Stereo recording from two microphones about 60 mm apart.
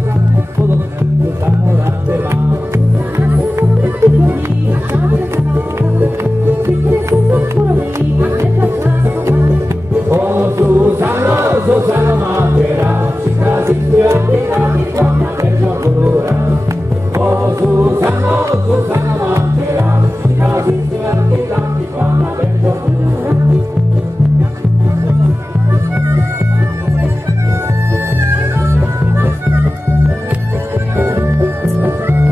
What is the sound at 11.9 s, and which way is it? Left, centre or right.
Music, right.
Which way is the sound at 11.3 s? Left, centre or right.
Right.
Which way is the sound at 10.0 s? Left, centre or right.
Right.